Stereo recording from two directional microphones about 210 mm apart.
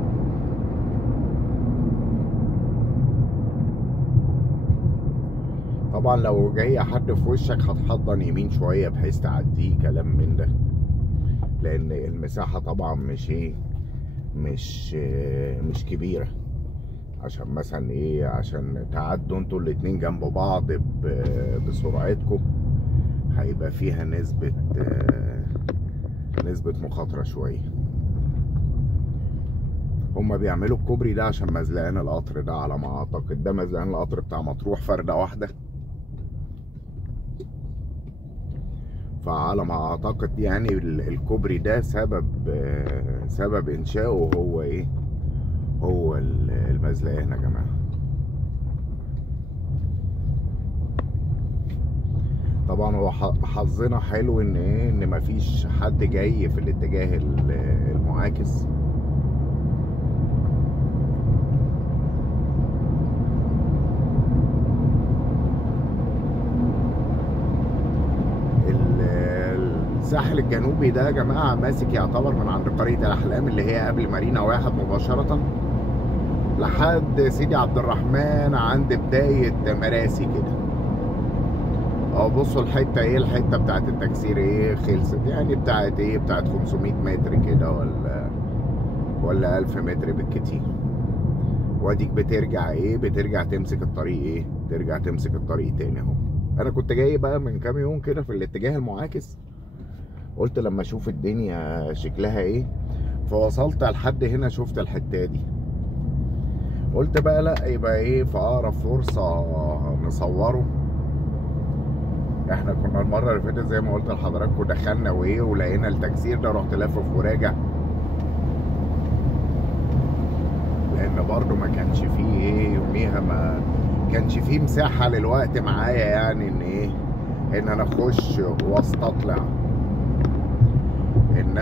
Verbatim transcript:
طبعا لو جاي حد في وشك هتحضن يمين شويه بحيث تعديه، كلام من ده، لان المساحه طبعا مش ايه مش مش كبيره، عشان مثلا ايه عشان تعدوا انتوا الاتنين جنب بعض بسرعتكم هيبقى فيها نسبه نسبه مخاطره شويه. هما بيعملوا الكوبري ده عشان مزلقان القطر ده، على ما اعتقد ده مزلقان القطر بتاع مطروح فرده واحده، فعلى ما اعتقد يعني الكوبري ده سبب سبب انشاؤه هو ايه هو المزلقان يا جماعه. طبعا هو حظنا حلو ان ايه ان مفيش حد جاي في الاتجاه المعاكس، الساحل الجنوبي ده يا جماعه ماسك يعتبر من عند قريه الاحلام اللي هي قبل مارينا واحد مباشره لحد سيدي عبد الرحمن عند بدايه مراسي كده. اه بصوا الحته ايه الحته بتاعت التكسير ايه خلصت، يعني بتاعت ايه بتاعت خمسمية متر كده ولا ولا ألف متر بالكتير، واديك بترجع ايه بترجع تمسك الطريق ايه ترجع تمسك الطريق تاني اهو. انا كنت جاي بقى من كام يوم كده في الاتجاه المعاكس، قلت لما اشوف الدنيا شكلها ايه، فوصلت لحد هنا شفت الحته دي، قلت بقى لا يبقى ايه في اقرب فرصه نصوره. احنا كنا المره اللي فاتت زي ما قلت لحضراتكم دخلنا وايه ولقينا التكسير ده، رحت لافف وراجع لان برضو ما كانش فيه ايه يوميها ما كانش فيه مساحه للوقت معايا، يعني ان ايه ان انا اخش واستطلع.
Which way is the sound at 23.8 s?
5° left (ahead or behind).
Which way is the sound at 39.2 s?
15° left (ahead or behind).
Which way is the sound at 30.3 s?
15° left (ahead or behind).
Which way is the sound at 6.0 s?
10° left (ahead or behind).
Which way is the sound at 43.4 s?
10° left (ahead or behind).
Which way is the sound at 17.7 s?
20° left (ahead or behind).